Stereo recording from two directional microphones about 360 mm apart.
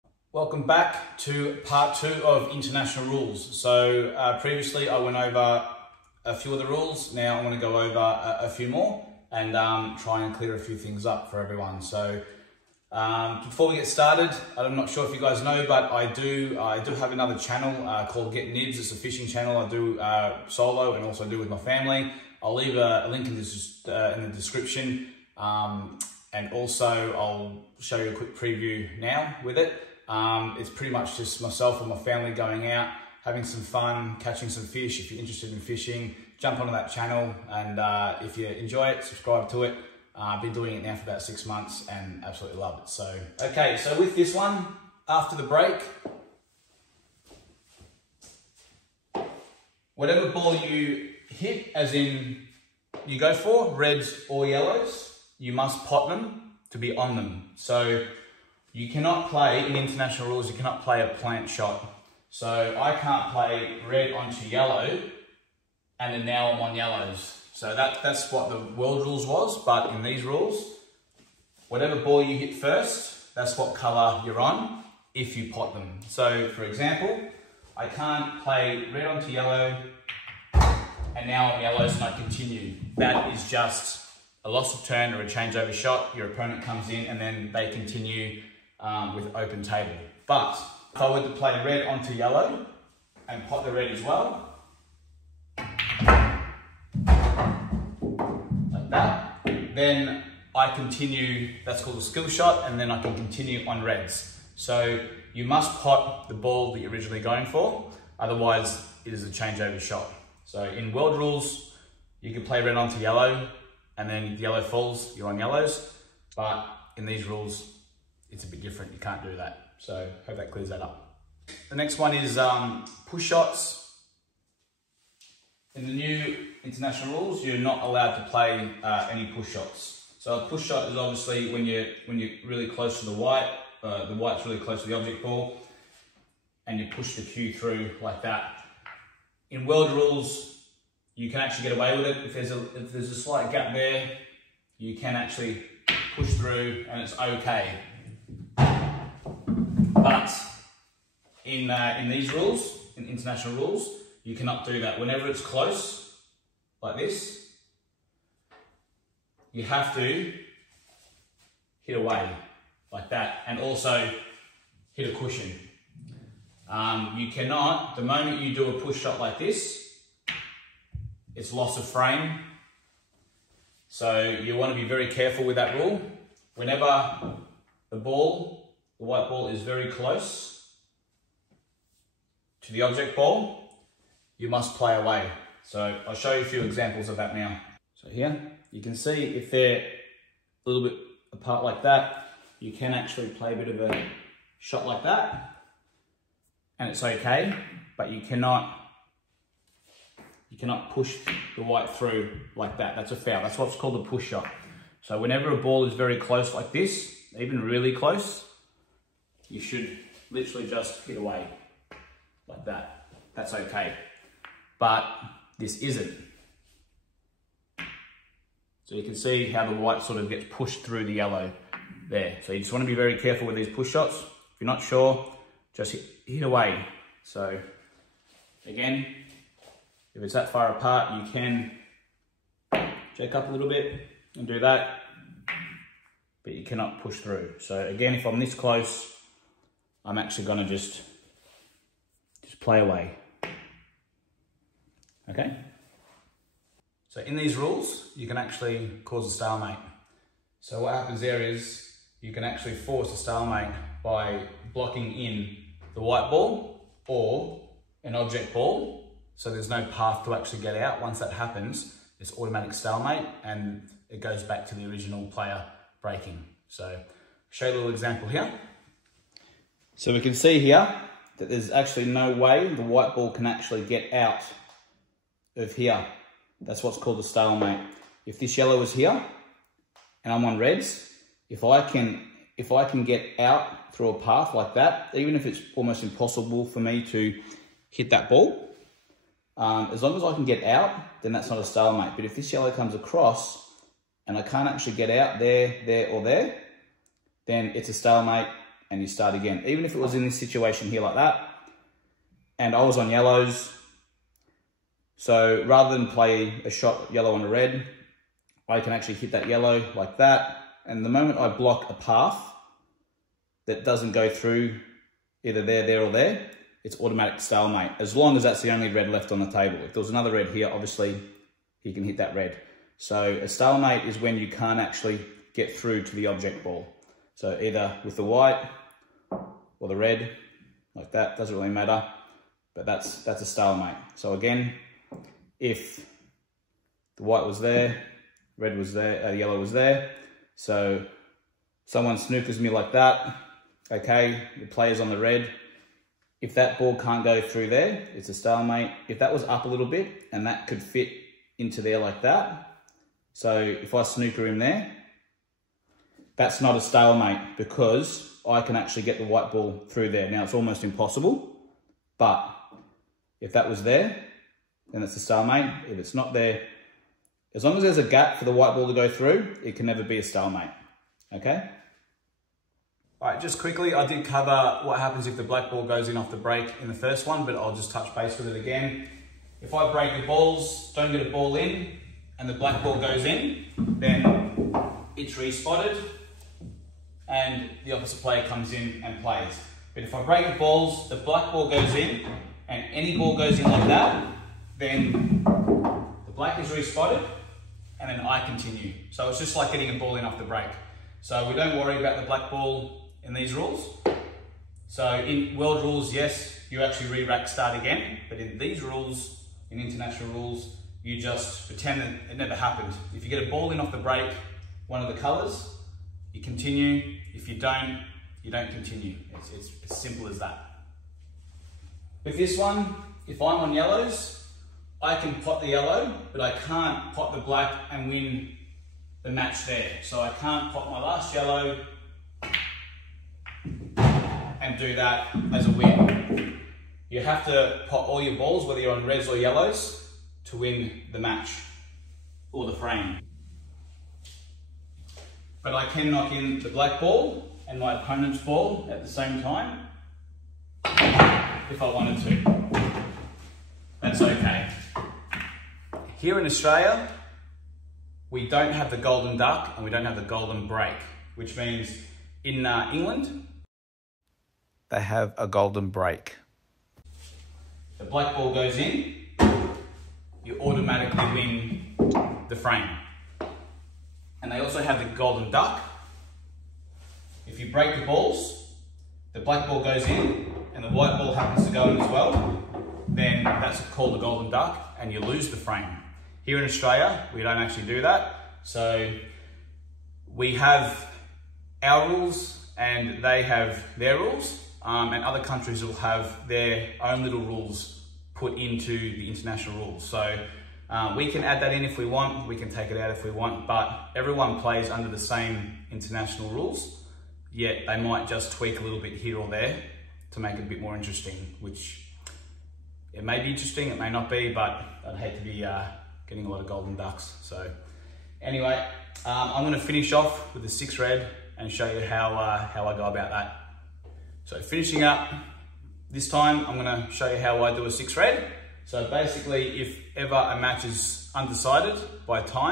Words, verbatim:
Welcome back to part two of international rules. So uh, previously I went over a few of the rules. Now I want to go over a, a few more and um, try and clear a few things up for everyone. So um, before we get started, I'm not sure if you guys know, but I do I do have another channel uh, called Get Nibs. It's a fishing channel I do uh, solo and also do with my family. I'll leave a, a link in, this, uh, in the description, um, and also I'll show you a quick preview now with it. Um, it's pretty much just myself and my family going out, having some fun, catching some fish. If you're interested in fishing, jump onto that channel, and uh, if you enjoy it, subscribe to it. Uh, I've been doing it now for about six months and absolutely love it. So, okay, so with this one, after the break, whatever ball you hit, as in you go for, reds or yellows, you must pot them to be on them. So you cannot play, in international rules, you cannot play a plant shot. So I can't play red onto yellow and then now I'm on yellows. So that, that's what the world rules was, but in these rules, whatever ball you hit first, that's what colour you're on if you pot them. So for example, I can't play red onto yellow and now I'm yellows and I continue. That is just a loss of turn or a changeover shot. Your opponent comes in and then they continue Um, with open table. But if I were to play red onto yellow and pot the red as well, like that, then I continue, that's called a skill shot, and then I can continue on reds. So you must pot the ball that you're originally going for, otherwise it is a changeover shot. So in world rules, you can play red onto yellow, and then if the yellow falls, you're on yellows, but in these rules, it's a bit different, you can't do that. So hope that clears that up. The next one is um, push shots. In the new international rules, you're not allowed to play uh, any push shots. So a push shot is obviously when you're, when you're really close to the white, uh, the white's really close to the object ball, and you push the cue through like that. In world rules, you can actually get away with it. If there's a, if there's a slight gap there, you can actually push through and it's okay. But in, uh, in these rules, in international rules, you cannot do that. Whenever it's close, like this, you have to hit away, like that, and also hit a cushion. Um, you cannot, the moment you do a push shot like this, it's loss of frame. So you want to be very careful with that rule. Whenever the ball, the white ball is very close to the object ball, you must play away. So I'll show you a few examples of that now. So here, you can see if they're a little bit apart like that, you can actually play a bit of a shot like that, and it's okay, but you cannot, you cannot push the white through like that. That's a foul. That's what's called a push shot. So whenever a ball is very close like this, even really close, you should literally just hit away like that. That's okay. But this isn't. So you can see how the white sort of gets pushed through the yellow there. So you just want to be very careful with these push shots. If you're not sure, just hit, hit away. So again, if it's that far apart, you can jack up a little bit and do that, but you cannot push through. So again, if I'm this close, I'm actually gonna just, just play away, okay? So in these rules, you can actually cause a stalemate. So what happens there is, you can actually force a stalemate by blocking in the white ball or an object ball, so there's no path to actually get out. Once that happens, it's automatic stalemate and it goes back to the original player breaking. So I'll show you a little example here. So we can see here that there's actually no way the white ball can actually get out of here. That's what's called the stalemate. If this yellow is here and I'm on reds, if I can if I can get out through a path like that, even if it's almost impossible for me to hit that ball, um, as long as I can get out, then that's not a stalemate. But if this yellow comes across and I can't actually get out there, there, or there, then it's a stalemate and you start again. Even if it was in this situation here like that, and I was on yellows, so rather than play a shot yellow on a red, I can actually hit that yellow like that. And the moment I block a path that doesn't go through either there, there, or there, it's automatic stalemate, as long as that's the only red left on the table. If there was another red here, obviously, he can hit that red. So a stalemate is when you can't actually get through to the object ball. So either with the white or the red, like that, doesn't really matter, but that's, that's a stalemate. So again, if the white was there, red was there, uh, yellow was there, so someone snookers me like that, okay, the player's on the red. If that ball can't go through there, it's a stalemate. If that was up a little bit and that could fit into there like that, so if I snooker him there, that's not a stalemate because I can actually get the white ball through there. Now it's almost impossible, but if that was there, then it's a stalemate. If it's not there, as long as there's a gap for the white ball to go through, it can never be a stalemate, okay? All right, just quickly, I did cover what happens if the black ball goes in off the break in the first one, but I'll just touch base with it again. If I break the balls, don't get a ball in, and the black ball goes in, then it's re-spotted, and the opposite player comes in and plays. But if I break the balls, the black ball goes in, and any ball goes in like that, then the black is re-spotted, and then I continue. So it's just like getting a ball in off the break. So we don't worry about the black ball in these rules. So in world rules, yes, you actually re-rack start again, but in these rules, in international rules, you just pretend that it never happened. If you get a ball in off the break, one of the colors, you continue. If you don't, you don't continue. It's, it's as simple as that. With this one, if I'm on yellows, I can pot the yellow, but I can't pot the black and win the match there. So I can't pot my last yellow and do that as a win. You have to pot all your balls, whether you're on reds or yellows, to win the match or the frame. But I can knock in the black ball and my opponent's ball at the same time if I wanted to. That's okay. Here in Australia, we don't have the golden duck and we don't have the golden break, which means in uh, England, they have a golden break. The black ball goes in, you automatically win the frame. And they also have the golden duck. If you break the balls, the black ball goes in and the white ball happens to go in as well, then that's called the golden duck and you lose the frame. Here in Australia, we don't actually do that. So we have our rules and they have their rules, um, and other countries will have their own little rules put into the international rules. So uh, we can add that in if we want, we can take it out if we want, but everyone plays under the same international rules, yet they might just tweak a little bit here or there to make it a bit more interesting, which it may be interesting, it may not be, but I'd hate to be uh, getting a lot of golden ducks. So anyway, um, I'm gonna finish off with the six red and show you how, uh, how I go about that. So finishing up, this time I'm gonna show you how I do a six red. So basically, if ever a match is undecided by time,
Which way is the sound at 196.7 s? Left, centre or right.
Centre.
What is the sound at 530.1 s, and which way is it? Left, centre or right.
A man's voice, centre.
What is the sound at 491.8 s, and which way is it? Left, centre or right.
A man's voice, centre.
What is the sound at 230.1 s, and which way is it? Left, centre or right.
Speech, centre.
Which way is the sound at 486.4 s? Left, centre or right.
Centre.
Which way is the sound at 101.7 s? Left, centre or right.
Centre.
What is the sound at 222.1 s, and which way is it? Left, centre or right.
Speech, centre.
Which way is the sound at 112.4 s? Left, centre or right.
Centre.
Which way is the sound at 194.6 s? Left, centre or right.
Centre.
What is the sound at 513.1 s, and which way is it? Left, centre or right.
A man's voice, centre.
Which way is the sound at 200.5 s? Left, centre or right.
Centre.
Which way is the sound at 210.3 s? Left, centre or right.
Centre.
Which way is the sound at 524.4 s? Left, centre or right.
Centre.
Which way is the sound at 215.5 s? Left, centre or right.
Centre.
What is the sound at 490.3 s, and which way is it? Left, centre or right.
A man's voice, centre.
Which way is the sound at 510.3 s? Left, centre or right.
Centre.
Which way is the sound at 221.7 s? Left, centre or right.
Centre.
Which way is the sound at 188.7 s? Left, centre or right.
Centre.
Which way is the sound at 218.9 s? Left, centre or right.
Centre.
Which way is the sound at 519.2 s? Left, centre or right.
Centre.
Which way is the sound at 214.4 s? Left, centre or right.
Centre.